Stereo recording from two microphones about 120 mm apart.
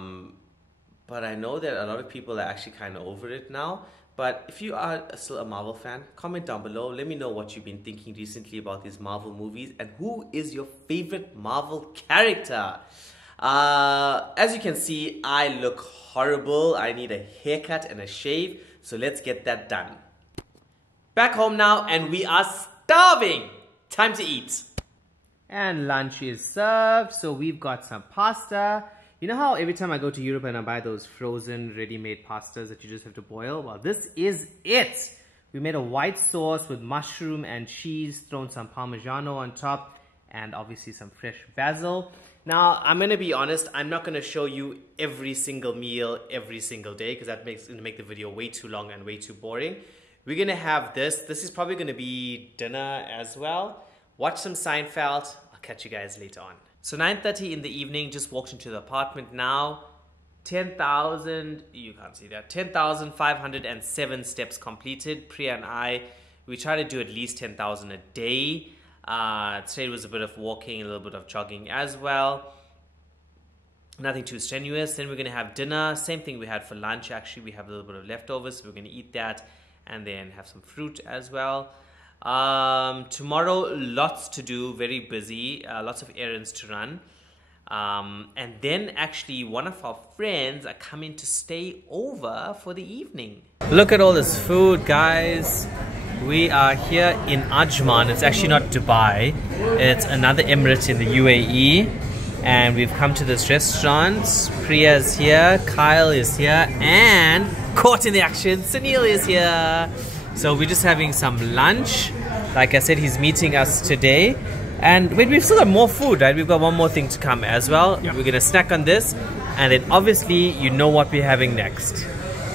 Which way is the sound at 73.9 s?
5° right (ahead or behind).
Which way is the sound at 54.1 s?
Centre (ahead or behind).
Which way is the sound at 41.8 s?
15° left (ahead or behind).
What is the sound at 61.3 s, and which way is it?
Speech, 10° right (ahead or behind).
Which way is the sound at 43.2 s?
10° right (ahead or behind).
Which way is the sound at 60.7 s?
10° right (ahead or behind).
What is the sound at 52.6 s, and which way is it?
A man's voice, 10° left (ahead or behind).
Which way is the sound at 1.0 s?
Centre (ahead or behind).